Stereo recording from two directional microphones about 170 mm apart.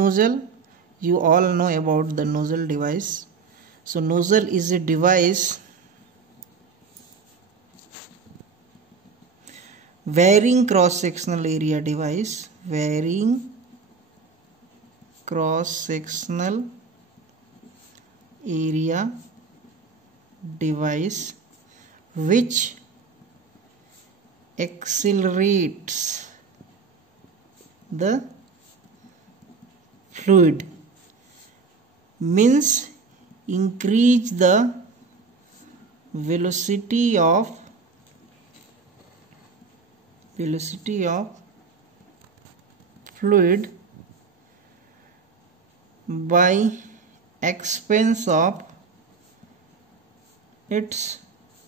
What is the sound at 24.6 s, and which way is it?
Speech, 45° right (ahead or behind).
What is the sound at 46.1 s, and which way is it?
Speech, 50° right (ahead or behind).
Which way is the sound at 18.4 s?
45° right (ahead or behind).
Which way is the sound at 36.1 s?
45° right (ahead or behind).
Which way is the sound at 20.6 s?
45° right (ahead or behind).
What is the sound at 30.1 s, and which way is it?
A man's voice, 45° right (ahead or behind).